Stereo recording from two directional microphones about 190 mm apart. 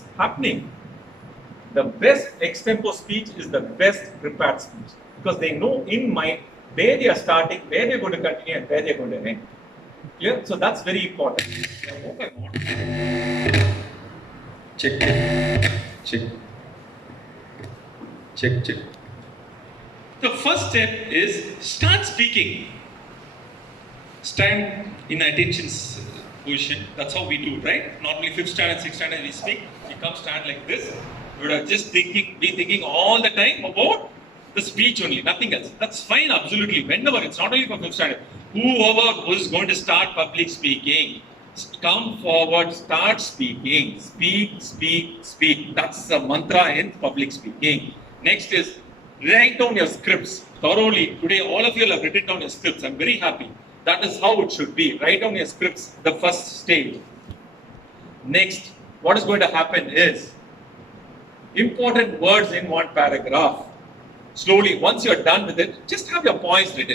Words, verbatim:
happening, the best extempo speech is the best prepared speech, because they know in mind where they are starting, where they are going to continue, and where they are going to end. Clear? So that's very important. Check, check, check, check. The first step is start speaking. Stand in attention position. That's how we do, right? Normally fifth standard, sixth standard we speak. We come stand like this. We are just thinking, be thinking all the time about the speech only, nothing else. That's fine, absolutely. Whenever, it's not only for fifth standard. Whoever is going to start public speaking, come forward, start speaking. Speak, speak, speak. That's the mantra in public speaking. Next is write down your scripts thoroughly. Today, all of you have written down your scripts. I'm very happy. That is how it should be. Write down your scripts, the first stage. Next, what is going to happen is important words in one paragraph. Slowly, once you're done with it, just have your points written.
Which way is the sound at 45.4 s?
Centre (ahead or behind).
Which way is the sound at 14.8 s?
5° left (ahead or behind).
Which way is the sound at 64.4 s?
Centre (ahead or behind).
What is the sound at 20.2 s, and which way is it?
A man's voice, 65° left (ahead or behind).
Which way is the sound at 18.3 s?
5° left (ahead or behind).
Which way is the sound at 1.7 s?
Centre (ahead or behind).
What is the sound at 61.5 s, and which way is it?
A man's voice, centre (ahead or behind).